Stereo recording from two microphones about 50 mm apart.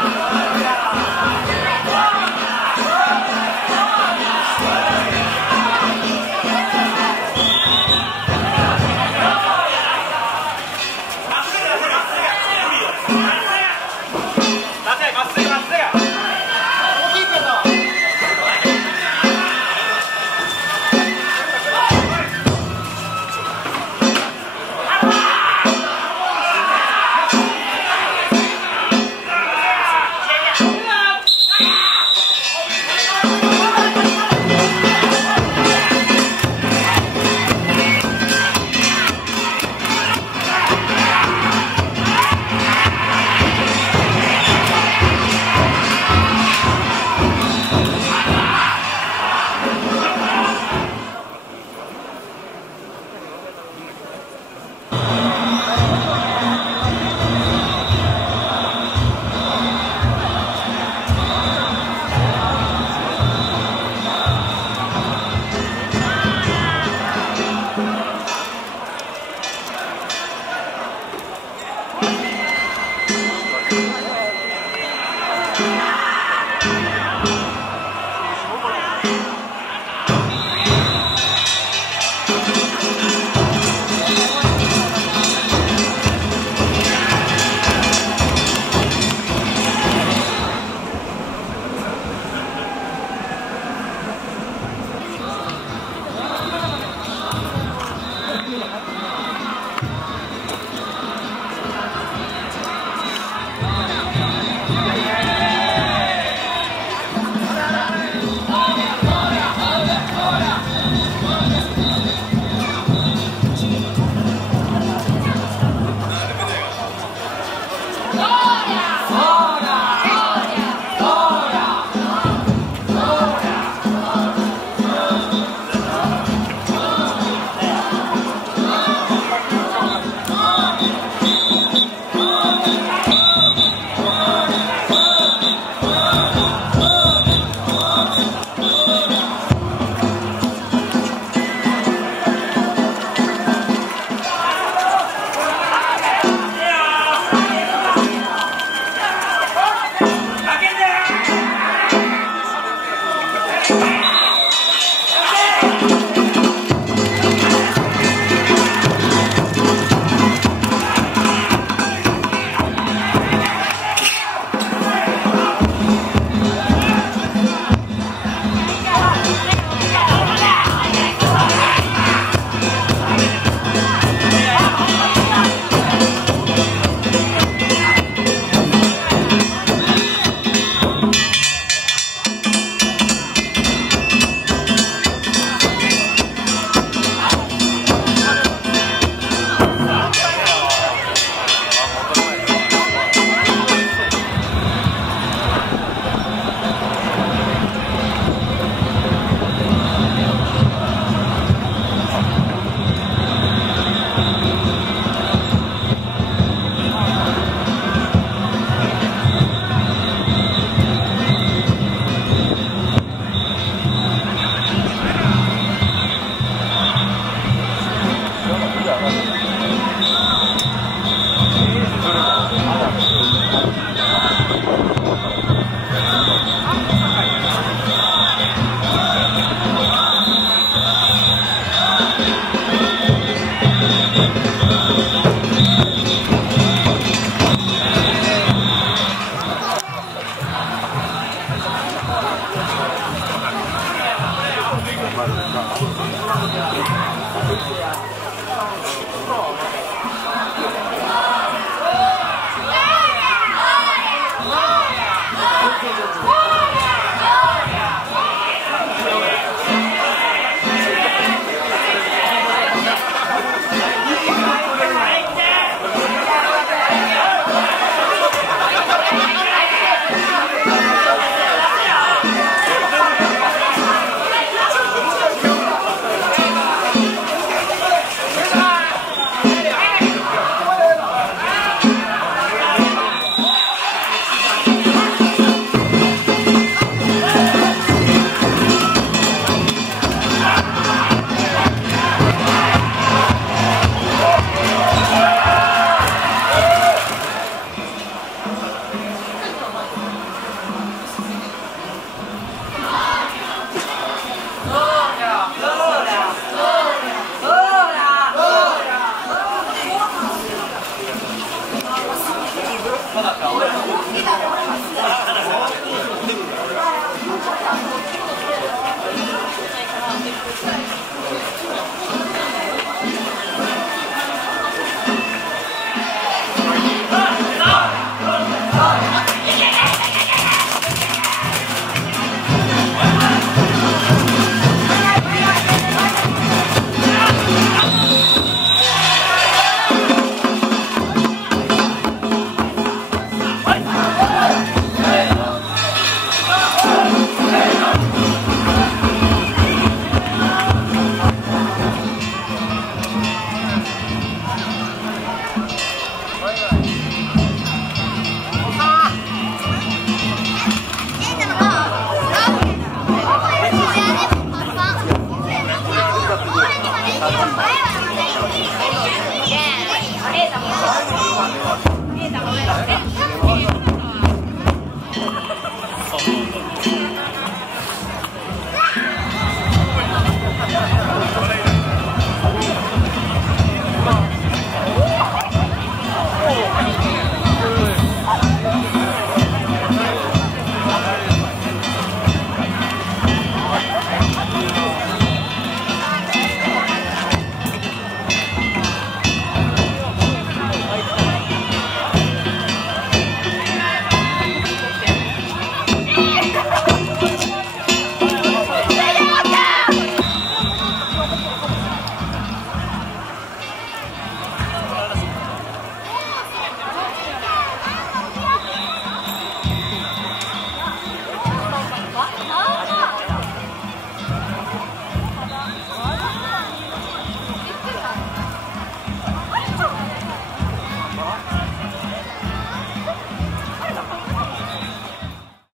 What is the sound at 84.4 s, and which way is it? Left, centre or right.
Music, right.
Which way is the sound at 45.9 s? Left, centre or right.
Centre.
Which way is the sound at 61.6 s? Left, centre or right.
Centre.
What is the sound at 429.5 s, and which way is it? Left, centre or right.
Music, right.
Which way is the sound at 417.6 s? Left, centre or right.
Left.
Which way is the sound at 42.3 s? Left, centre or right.
Centre.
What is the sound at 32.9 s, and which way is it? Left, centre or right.
Music, centre.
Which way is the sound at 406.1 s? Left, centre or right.
Left.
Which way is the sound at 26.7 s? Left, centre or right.
Centre.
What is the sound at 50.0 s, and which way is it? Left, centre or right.
Music, right.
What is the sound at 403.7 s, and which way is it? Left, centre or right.
Music, centre.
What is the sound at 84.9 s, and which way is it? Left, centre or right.
Music, centre.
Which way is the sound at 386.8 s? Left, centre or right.
Centre.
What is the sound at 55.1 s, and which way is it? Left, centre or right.
Music, right.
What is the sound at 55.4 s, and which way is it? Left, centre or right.
Music, right.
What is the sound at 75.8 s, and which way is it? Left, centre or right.
Music, centre.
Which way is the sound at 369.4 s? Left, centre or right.
Centre.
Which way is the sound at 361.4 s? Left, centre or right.
Centre.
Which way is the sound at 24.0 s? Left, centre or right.
Right.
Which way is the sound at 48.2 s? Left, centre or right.
Centre.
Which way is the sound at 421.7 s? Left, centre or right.
Left.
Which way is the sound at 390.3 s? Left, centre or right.
Centre.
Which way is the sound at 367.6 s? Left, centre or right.
Centre.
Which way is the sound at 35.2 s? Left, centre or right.
Centre.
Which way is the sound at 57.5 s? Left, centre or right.
Centre.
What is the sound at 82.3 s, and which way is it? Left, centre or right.
Music, centre.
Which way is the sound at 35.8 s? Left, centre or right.
Right.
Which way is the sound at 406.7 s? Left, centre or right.
Centre.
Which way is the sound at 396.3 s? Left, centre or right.
Centre.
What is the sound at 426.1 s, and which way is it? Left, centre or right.
Music, left.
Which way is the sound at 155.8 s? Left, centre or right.
Centre.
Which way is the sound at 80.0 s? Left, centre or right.
Centre.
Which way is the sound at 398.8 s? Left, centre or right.
Centre.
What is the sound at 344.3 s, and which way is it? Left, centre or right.
Music, right.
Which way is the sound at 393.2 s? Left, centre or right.
Centre.